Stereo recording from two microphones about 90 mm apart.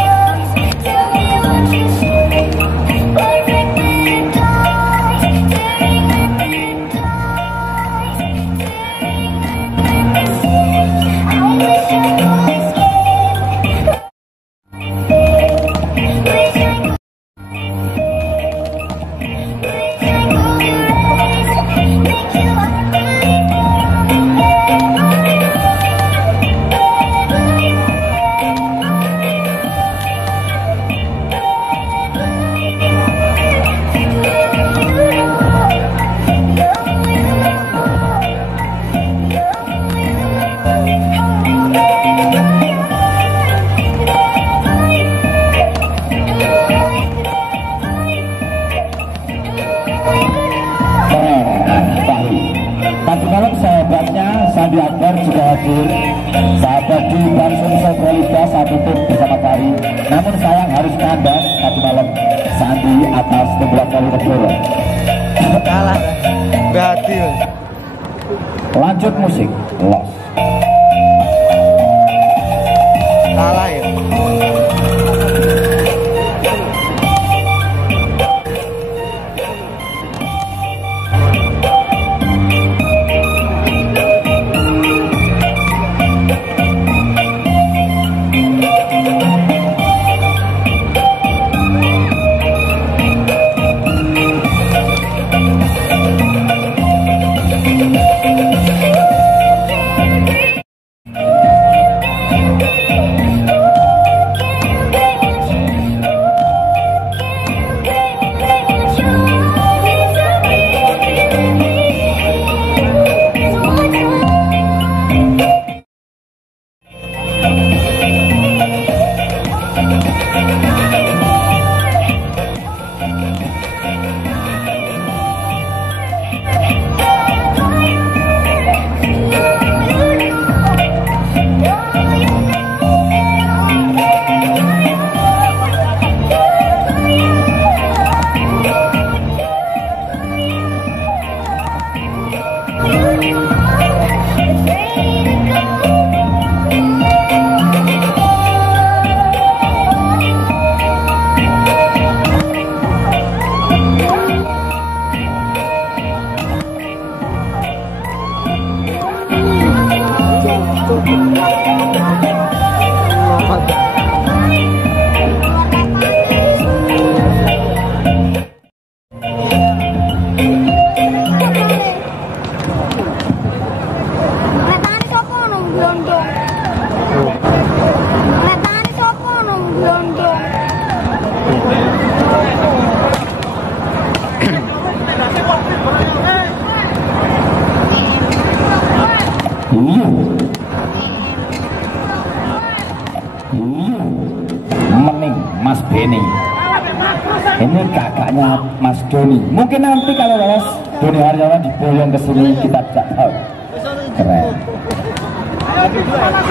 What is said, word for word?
juga hadir, sahabat di Bansun Sobrolida saat itu bersama kami. Namun sayang harus kandas satu malam Sandi atas pembuat kali negoro. Kalah, berarti. Lanjut musik, los. Kalah ya. Mening Mas Beni, ini kakaknya Mas Doni. Mungkin nanti kalau lolos Doni Haryawan diboyong ke sini, kita tidak tahu. Keren.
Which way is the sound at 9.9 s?
15° right (ahead or behind).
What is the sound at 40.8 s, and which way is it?
Music, 15° right (ahead or behind).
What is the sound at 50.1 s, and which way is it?
Music, 15° right (ahead or behind).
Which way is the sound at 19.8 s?
20° right (ahead or behind).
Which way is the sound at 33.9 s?
15° right (ahead or behind).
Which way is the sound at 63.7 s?
15° right (ahead or behind).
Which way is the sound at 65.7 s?
10° left (ahead or behind).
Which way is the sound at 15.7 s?
15° right (ahead or behind).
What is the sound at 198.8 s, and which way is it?
Speech, 10° right (ahead or behind).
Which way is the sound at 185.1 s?
25° left (ahead or behind).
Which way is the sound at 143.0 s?
15° right (ahead or behind).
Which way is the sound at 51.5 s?
15° right (ahead or behind).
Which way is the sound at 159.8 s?
20° right (ahead or behind).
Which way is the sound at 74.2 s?
20° right (ahead or behind).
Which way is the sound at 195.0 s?
15° right (ahead or behind).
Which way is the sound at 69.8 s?
20° right (ahead or behind).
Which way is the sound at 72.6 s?
15° right (ahead or behind).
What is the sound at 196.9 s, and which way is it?
Chatter, 35° left (ahead or behind).